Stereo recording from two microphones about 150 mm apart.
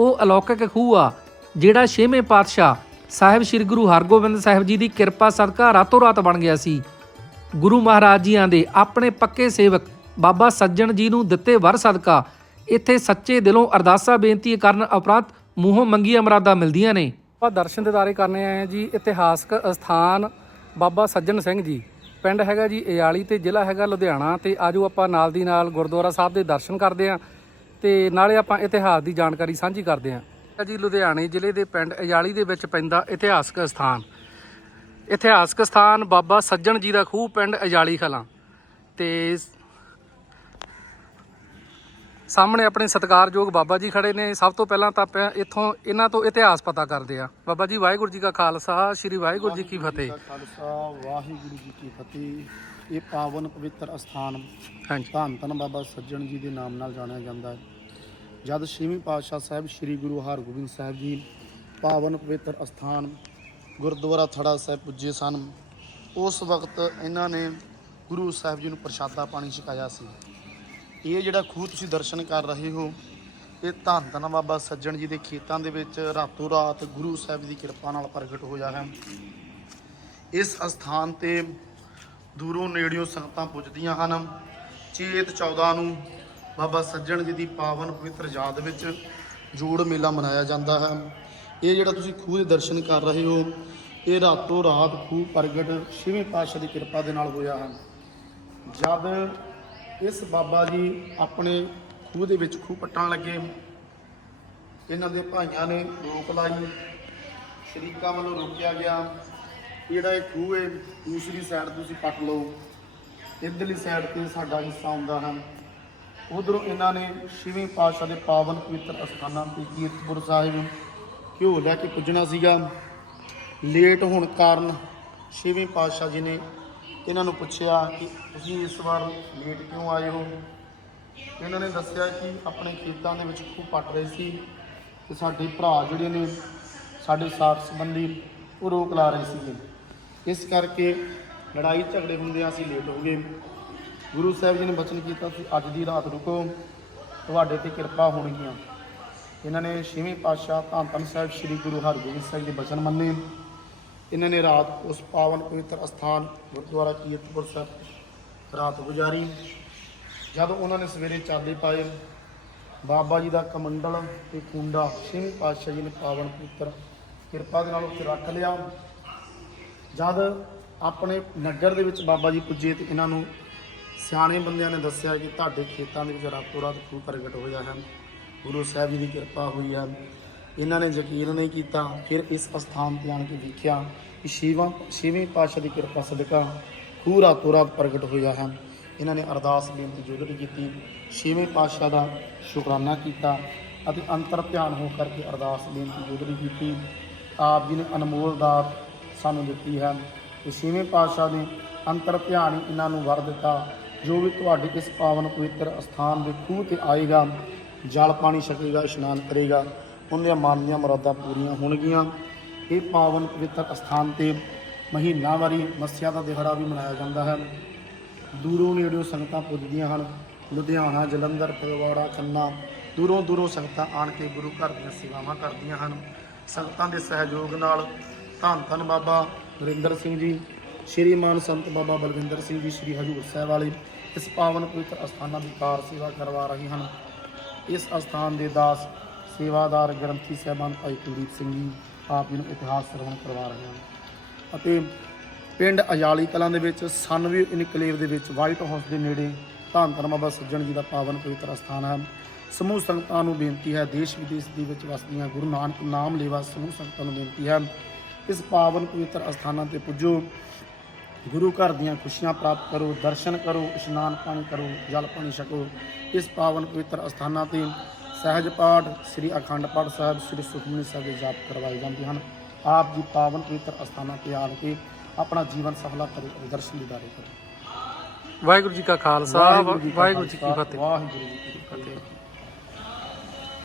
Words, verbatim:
ਉਹ ਅਲੌਕਿਕ ਖੂਹ ਆ ਜਿਹੜਾ ਛੇਵੇਂ ਪਾਤਸ਼ਾਹ ਸਾਹਿਬ ਸ੍ਰੀ ਗੁਰੂ ਹਰਗੋਬਿੰਦ ਸਾਹਿਬ ਜੀ ਦੀ ਕਿਰਪਾ ਸਦਕਾ ਰਾਤੋਂ ਰਾਤ ਬਣ ਗਿਆ ਸੀ। ਗੁਰੂ ਮਹਾਰਾਜ ਜੀਆਂ ਦੇ ਆਪਣੇ ਪੱਕੇ ਸੇਵਕ ਬਾਬਾ ਸੱਜਣ ਜੀ ਨੂੰ ਦਿੱਤੇ ਵਰ ਸਦਕਾ ਇੱਥੇ ਸੱਚੇ ਦਿਲੋਂ ਅਰਦਾਸਾਂ ਬੇਨਤੀ ਕਰਨ ਉਪਰੰਤ ਮੂੰਹੋਂ ਮੰਗੀਆਂ ਮੁਰਾਦਾਂ ਮਿਲਦੀਆਂ ਨੇ। ਆਪਾਂ ਦਰਸ਼ਨ ਦਿਦਾਰੇ ਕਰਨੇ ਆਏ ਜੀ ਇਤਿਹਾਸਕ ਅਸਥਾਨ ਬਾਬਾ ਸੱਜਣ ਸਿੰਘ ਜੀ, ਪਿੰਡ ਹੈਗਾ ਜੀ ਇਆਲੀ ਤੇ ਜ਼ਿਲ੍ਹਾ ਹੈਗਾ ਲੁਧਿਆਣਾ। ਤੇ ਆਜੋ ਆਪਾਂ ਨਾਲ ਦੀ ਨਾਲ ਗੁਰਦੁਆਰਾ ਸਾਹਿਬ ਦੇ ਦਰਸ਼ਨ ਕਰਦੇ ਹਾਂ ਤੇ ਨਾਲੇ ਆਪਾਂ ਇਤਿਹਾਸ ਦੀ ਜਾਣਕਾਰੀ ਸਾਂਝੀ ਕਰਦੇ ਹਾਂ ਜੀ। ਲੁਧਿਆਣੇ ਜ਼ਿਲ੍ਹੇ ਦੇ ਪਿੰਡ ਇਆਲੀ ਦੇ ਵਿੱਚ ਪੈਂਦਾ ਇਤਿਹਾਸਕ ਸਥਾਨ ਇਤਿਹਾਸਕ ਸਥਾਨ ਬਾਬਾ ਸੱਜਣ ਜੀ ਦਾ ਖੂਹ ਪਿੰਡ ਇਆਲੀ ਕਲਾਂ। ਤੇ ਸਾਹਮਣੇ ਆਪਣੇ ਸਤਿਕਾਰਯੋਗ ਬਾਬਾ ਜੀ ਖੜੇ ਨੇ। ਸਭ ਤੋਂ ਪਹਿਲਾਂ ਤਾਂ ਆਪਾਂ ਇੱਥੋਂ ਇਹਨਾਂ ਤੋਂ ਇਤਿਹਾਸ ਪਤਾ ਕਰਦੇ ਆ। ਬਾਬਾ ਜੀ ਵਾਹਿਗੁਰੂ ਜੀ ਕਾ ਖਾਲਸਾ ਸ੍ਰੀ ਵਾਹਿਗੁਰੂ ਜੀ ਕੀ ਫਤਿਹ। ਖਾਲਸਾ ਵਾਹਿਗੁਰੂ ਜੀ ਕੀ ਫਤਿਹ। ਇਹ ਪਾਵਨ ਪਵਿੱਤਰ ਅਸਥਾਨ ਧੰਨ ਧੰਨ ਬਾਬਾ ਸੱਜਣ ਜੀ ਦੇ ਨਾਮ ਨਾਲ ਜਾਣਿਆ ਜਾਂਦਾ ਹੈ। ਜਦ ਛੇਵੀਂ ਪਾਤਸ਼ਾਹ ਸਾਹਿਬ ਸ੍ਰੀ ਗੁਰੂ ਹਰਗੋਬਿੰਦ ਸਾਹਿਬ ਜੀ ਪਾਵਨ ਪਵਿੱਤਰ ਅਸਥਾਨ ਗੁਰਦੁਆਰਾ ਥੜਾ ਸਾਹਿਬ ਪੁੱਜੇ ਸਨ, ਉਸ ਵਕਤ ਇਹਨਾਂ ਨੇ ਗੁਰੂ ਸਾਹਿਬ ਜੀ ਨੂੰ ਪ੍ਰਸ਼ਾਦਾ ਪਾਣੀ ਛਕਾਇਆ ਸੀ। ਇਹ ਜਿਹੜਾ ਖੂਹ ਤੁਸੀਂ ਦਰਸ਼ਨ ਕਰ ਰਹੇ ਹੋ, ਇਹ ਧੰਨ ਧੰਨ ਬਾਬਾ ਸੱਜਣ ਜੀ ਦੇ ਖੇਤਾਂ ਦੇ ਵਿੱਚ ਰਾਤੋਂ ਰਾਤ ਗੁਰੂ ਸਾਹਿਬ ਦੀ ਕਿਰਪਾ ਨਾਲ ਪ੍ਰਗਟ ਹੋਇਆ ਹੈ। ਇਸ ਅਸਥਾਨ 'ਤੇ ਦੂਰੋਂ ਨੇੜਿਓਂ ਸੰਗਤਾਂ ਪੁੱਜਦੀਆਂ ਹਨ। ਚੇਤ ਚੌਦਾਂ ਨੂੰ ਬਾਬਾ ਸੱਜਣ ਜੀ ਦੀ ਪਾਵਨ ਪਵਿੱਤਰ ਯਾਦ ਵਿੱਚ ਜੋੜ ਮੇਲਾ ਮਨਾਇਆ ਜਾਂਦਾ ਹੈ। ਇਹ ਜਿਹੜਾ ਤੁਸੀਂ ਖੂਹ ਦੇ ਦਰਸ਼ਨ ਕਰ ਰਹੇ ਹੋ, ਇਹ ਰਾਤੋਂ ਰਾਤ ਖੂਹ ਪ੍ਰਗਟ ਛੇਵੇਂ ਪਾਤਸ਼ਾਹ ਦੀ ਕਿਰਪਾ ਦੇ ਨਾਲ ਹੋਇਆ ਹੈ। ਜਦ ਇਸ ਬਾਬਾ ਜੀ ਆਪਣੇ ਖੂਹ ਦੇ ਵਿੱਚ ਖੂਹ ਪੱਟਣ ਲੱਗੇ, ਇਹਨਾਂ ਦੇ ਭਾਈਆਂ ਨੇ ਰੋਕ ਲਾਈ, ਸ਼ਰੀਕਾਂ ਵੱਲੋਂ ਰੋਕਿਆ ਗਿਆ। ਜਿਹੜਾ ਇਹ ਖੂਹ ਹੈ ਦੂਸਰੀ ਸਾਈਡ ਤੁਸੀਂ ਪੱਟ ਲਓ, ਇੱਧਰਲੀ ਸਾਈਡ 'ਤੇ ਸਾਡਾ ਹਿੱਸਾ ਆਉਂਦਾ ਹੈ। ਉਧਰੋਂ ਇਹਨਾਂ ਨੇ ਛੇਵੇਂ ਪਾਤਸ਼ਾਹ ਦੇ ਪਾਵਨ ਪਵਿੱਤਰ ਅਸਥਾਨਾਂ 'ਤੇ ਕੀਰਤਪੁਰ ਸਾਹਿਬ ਘਿਓ ਲੈ ਕੇ ਪੁੱਜਣਾ ਸੀਗਾ। ਲੇਟ ਹੋਣ ਕਾਰਨ ਛੇਵੇਂ ਪਾਤਸ਼ਾਹ ਜੀ ਨੇ ਇਹਨਾਂ ਨੂੰ ਪੁੱਛਿਆ ਕਿ ਤੁਸੀਂ ਇਸ ਵਾਰ ਲੇਟ ਕਿਉਂ ਆਏ ਹੋ। ਇਹਨਾਂ ਨੇ ਦੱਸਿਆ ਕਿ ਆਪਣੇ ਖੇਤਾਂ ਦੇ ਵਿੱਚ ਖੂਹ ਪੱਟ ਰਹੇ ਸੀ ਅਤੇ ਸਾਡੇ ਭਰਾ ਜਿਹੜੇ ਨੇ ਸਾਡੇ ਸਾਥ ਸੰਬੰਧੀ ਉਹ ਰੋਕ ਲਾ ਰਹੇ ਸੀਗੇ, ਇਸ ਕਰਕੇ ਲੜਾਈ ਝਗੜੇ ਹੁੰਦੇ ਅਸੀਂ ਲੇਟ ਹੋ ਗਏ। ਗੁਰੂ ਸਾਹਿਬ ਜੀ ਨੇ ਬਚਨ ਕੀਤਾ ਸੀ ਅੱਜ ਦੀ ਰਾਤ ਰੁਕੋ, ਤੁਹਾਡੇ 'ਤੇ ਕਿਰਪਾ ਹੋਣਗੀਆਂ। ਇਹਨਾਂ ਨੇ ਛੇਵੇਂ ਪਾਤਸ਼ਾਹ ਧੰਨ ਧੰਨ ਸਾਹਿਬ ਸ੍ਰੀ ਗੁਰੂ ਹਰਗੋਬਿੰਦ ਸਾਹਿਬ ਦੇ ਬਚਨ ਮੰਨੇ। ਇਹਨਾਂ ਨੇ ਰਾਤ ਉਸ ਪਾਵਨ ਪਵਿੱਤਰ ਅਸਥਾਨ ਗੁਰਦੁਆਰਾ ਕੀਰਤਪੁਰ ਸਾਹਿਬ ਰਾਤ ਗੁਜ਼ਾਰੀ। ਜਦੋਂ ਉਹਨਾਂ ਨੇ ਸਵੇਰੇ ਚਾਲੇ ਪਾਏ, ਬਾਬਾ ਜੀ ਦਾ ਕਮੰਡਲ ਅਤੇ ਖੂੰਡਾ ਛੇਵੇਂ ਪਾਤਸ਼ਾਹ ਜੀ ਨੇ ਪਾਵਨ ਪਵਿੱਤਰ ਕਿਰਪਾ ਦੇ ਨਾਲ ਉੱਥੇ ਰੱਖ ਲਿਆ। ਜਦ ਆਪਣੇ ਨਗਰ ਦੇ ਵਿੱਚ ਬਾਬਾ ਜੀ ਪੁੱਜੇ ਅਤੇ ਇਹਨਾਂ ਨੂੰ ਸਿਆਣੇ ਬੰਦਿਆਂ ਨੇ ਦੱਸਿਆ ਕਿ ਤੁਹਾਡੇ ਖੇਤਾਂ ਦੇ ਵਿੱਚ ਰਾਤੋਂ ਰਾਤ ਖੂਹ ਪ੍ਰਗਟ ਹੋਇਆ ਹੈ, ਗੁਰੂ ਸਾਹਿਬ ਜੀ ਦੀ ਕਿਰਪਾ ਹੋਈ ਹੈ। ਇਹਨਾਂ ਨੇ ਯਕੀਨ ਨਹੀਂ ਕੀਤਾ। ਫਿਰ ਇਸ ਅਸਥਾਨ 'ਤੇ ਆਣ ਕੇ ਦੇਖਿਆ ਕਿ ਛੇਵਾਂ ਛੇਵੇਂ ਪਾਤਸ਼ਾਹ ਦੀ ਕਿਰਪਾ ਸਦਕਾ ਖੂਹ ਰਾਤੋਂ ਰਾਤ ਪ੍ਰਗਟ ਹੋਇਆ ਹੈ। ਇਹਨਾਂ ਨੇ ਅਰਦਾਸ ਬੇਨਤੀ ਜੋਦੜੀ ਕੀਤੀ, ਛੇਵੇਂ ਪਾਤਸ਼ਾਹ ਦਾ ਸ਼ੁਕਰਾਨਾ ਕੀਤਾ ਅਤੇ ਅੰਤਰ ਧਿਆਨ ਹੋ ਕਰਕੇ ਅਰਦਾਸ ਬੇਨਤੀ ਜੋਦੜੀ ਕੀਤੀ। ਆਪ ਜੀ ਨੇ ਅਨਮੋਲ ਦਾਤ ਸਾਨੂੰ ਦਿੱਤੀ ਹੈ ਅਤੇ ਛੇਵੇਂ ਪਾਤਸ਼ਾਹ ਨੇ ਅੰਤਰ ਧਿਆਨ ਹੀ ਇਹਨਾਂ ਨੂੰ ਵਰ ਦਿੱਤਾ, ਜੋ ਵੀ ਤੁਹਾਡੇ ਇਸ ਪਾਵਨ ਪਵਿੱਤਰ ਅਸਥਾਨ ਦੇ ਖੂਹ 'ਤੇ ਆਏਗਾ, ਜਲ ਪਾਣੀ ਛਕੇਗਾ, ਇਸ਼ਨਾਨ ਕਰੇਗਾ, ਉਹਦੀਆਂ ਮਨ ਦੀਆਂ ਮੁਰਾਦਾਂ ਪੂਰੀਆਂ ਹੋਣਗੀਆਂ। ਇਹ ਪਾਵਨ ਪਵਿੱਤਰ ਅਸਥਾਨ 'ਤੇ ਮਹੀਨਾਵਾਰੀ ਮੱਸਿਆ ਦਾ ਦਿਹਾੜਾ ਵੀ ਮਨਾਇਆ ਜਾਂਦਾ ਹੈ। ਦੂਰੋਂ ਨੇੜਿਓਂ ਸੰਗਤਾਂ ਪੁੱਜਦੀਆਂ ਹਨ। ਲੁਧਿਆਣਾ, ਜਲੰਧਰ, ਫਗਵਾੜਾ, ਖੰਨਾ, ਦੂਰੋਂ ਦੂਰੋਂ ਸੰਗਤਾਂ ਆਣ ਕੇ ਗੁਰੂ ਘਰ ਦੀਆਂ ਸੇਵਾਵਾਂ ਕਰਦੀਆਂ ਹਨ। ਸੰਗਤਾਂ ਦੇ ਸਹਿਯੋਗ ਨਾਲ ਧੰਨ ਧੰਨ ਬਾਬਾ ਨਰਿੰਦਰ ਸਿੰਘ ਜੀ, ਸ਼੍ਰੀਮਾਨ ਸੰਤ ਬਾਬਾ ਬਲਵਿੰਦਰ ਸਿੰਘ ਜੀ ਸ਼੍ਰੀ ਹਜ਼ੂਰ ਸਾਹਿਬ ਵਾਲੇ ਇਸ ਪਾਵਨ ਪਵਿੱਤਰ ਅਸਥਾਨਾਂ ਦੀ ਕਾਰ ਸੇਵਾ ਕਰਵਾ ਰਹੇ ਹਨ। ਇਸ ਅਸਥਾਨ ਦੇ ਦਾਸ ਸੇਵਾਦਾਰ ਗ੍ਰੰਥੀ ਸਾਹਿਬਾਨ ਭਾਈ ਕੁਲਦੀਪ ਸਿੰਘ ਜੀ ਆਪ ਜੀ ਨੂੰ ਇਤਿਹਾਸ ਸਰਵਣ ਕਰਵਾ ਰਹੇ ਹਨ। ਅਤੇ ਪਿੰਡ ਇਆਲੀ ਕਲਾਂ ਦੇ ਵਿੱਚ ਸਨਵੀ ਇਨਕਲੇਵ ਦੇ ਵਿੱਚ ਵਾਈਟ ਹਾਊਸ ਦੇ ਨੇੜੇ ਧੰਨ ਧੰਨ ਬਾਬਾ ਸੱਜਣ ਜੀ ਦਾ ਪਾਵਨ ਪਵਿੱਤਰ ਅਸਥਾਨ ਹੈ। ਸਮੂਹ ਸੰਗਤਾਂ ਨੂੰ ਬੇਨਤੀ ਹੈ, ਦੇਸ਼ ਵਿਦੇਸ਼ ਦੇ ਵਿੱਚ ਵਸਦੀਆਂ ਗੁਰੂ ਨਾਨਕ ਨਾਮ ਲੇਵਾ ਸਮੂਹ ਸੰਗਤਾਂ ਨੂੰ ਬੇਨਤੀ ਹੈ, ਇਸ ਪਾਵਨ ਪਵਿੱਤਰ ਅਸਥਾਨਾਂ 'ਤੇ ਪੁੱਜੋ, ਗੁਰੂ ਘਰ ਦੀਆਂ ਖੁਸ਼ੀਆਂ ਪ੍ਰਾਪਤ ਕਰੋ, ਦਰਸ਼ਨ ਕਰੋ, ਇਸ਼ਨਾਨ ਪਾਣੀ ਕਰੋ, ਜਲ ਪਾਣੀ ਛਕੋ। ਇਸ ਪਾਵਨ ਪਵਿੱਤਰ ਅਸਥਾਨਾਂ 'ਤੇ ਸਹਿਜ ਪਾਠ, ਸ੍ਰੀ ਅਖੰਡ ਪਾਠ ਸਾਹਿਬ, ਸ੍ਰੀ ਸੁਖਮਨੀ ਸਾਹਿਬ ਦੇ ਜਾਪ ਕਰਵਾਏ ਜਾਂਦੇ ਹਨ। ਆਪ ਜੀ ਪਾਵਨ ਪਵਿੱਤਰ ਅਸਥਾਨਾਂ 'ਤੇ ਆ ਕੇ ਆਪਣਾ ਜੀਵਨ ਸਫਲਾ ਕਰੋ, ਦਰਸ਼ਨ ਦੀਦਾਰੇ ਕਰੋ। ਵਾਹਿਗੁਰੂ ਜੀ ਕਾ ਖਾਲਸਾ, ਵਾਹਿਗੁਰੂ ਜੀ ਕੀ ਫਤਿਹ। ਵਾਹਿਗੁਰੂ ਜੀ ਕੀ ਫਤਿਹ।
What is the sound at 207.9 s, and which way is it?
A man's voice, 60° left (ahead or behind).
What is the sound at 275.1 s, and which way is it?
A man's voice, 10° left (ahead or behind).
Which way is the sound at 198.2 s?
10° left (ahead or behind).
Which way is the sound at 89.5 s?
25° right (ahead or behind).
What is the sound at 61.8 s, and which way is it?
A man's voice, 85° right.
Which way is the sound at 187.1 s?
65° left (ahead or behind).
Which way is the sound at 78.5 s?
10° right (ahead or behind).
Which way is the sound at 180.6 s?
45° left (ahead or behind).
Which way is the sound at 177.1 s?
40° left (ahead or behind).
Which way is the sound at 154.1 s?
90° left.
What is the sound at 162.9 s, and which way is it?
A man's voice, 75° left (ahead or behind).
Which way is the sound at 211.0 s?
60° left (ahead or behind).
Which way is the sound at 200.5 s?
20° left (ahead or behind).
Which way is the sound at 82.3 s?
5° left (ahead or behind).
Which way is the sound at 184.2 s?
90° left.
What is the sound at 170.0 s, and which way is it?
Speech, 20° left (ahead or behind).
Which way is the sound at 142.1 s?
70° left (ahead or behind).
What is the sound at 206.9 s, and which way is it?
A man's voice, 30° left (ahead or behind).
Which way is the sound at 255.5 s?
5° left (ahead or behind).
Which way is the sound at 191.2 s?
60° left (ahead or behind).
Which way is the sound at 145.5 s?
10° left (ahead or behind).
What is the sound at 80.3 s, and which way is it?
A man's voice, 10° right (ahead or behind).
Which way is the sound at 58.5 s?
Centre (ahead or behind).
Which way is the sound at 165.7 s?
45° left (ahead or behind).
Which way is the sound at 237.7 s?
20° left (ahead or behind).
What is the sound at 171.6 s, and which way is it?
A man's voice, 90° left.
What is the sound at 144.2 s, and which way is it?
A man's voice, 55° left (ahead or behind).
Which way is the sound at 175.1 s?
45° left (ahead or behind).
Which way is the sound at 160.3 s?
85° left.